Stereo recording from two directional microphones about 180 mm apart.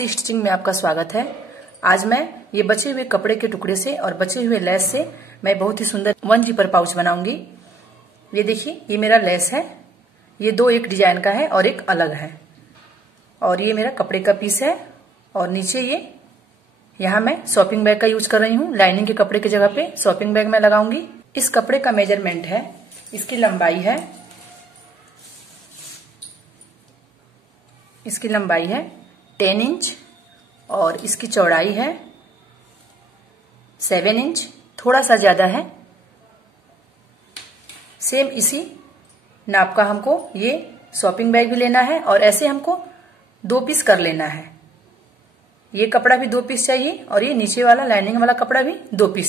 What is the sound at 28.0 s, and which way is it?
A woman's voice, 15° left (ahead or behind).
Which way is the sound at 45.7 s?
15° left (ahead or behind).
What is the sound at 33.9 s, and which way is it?
A woman's voice, 20° left (ahead or behind).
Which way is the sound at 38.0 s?
15° left (ahead or behind).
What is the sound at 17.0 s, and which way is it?
A woman's voice, 15° left (ahead or behind).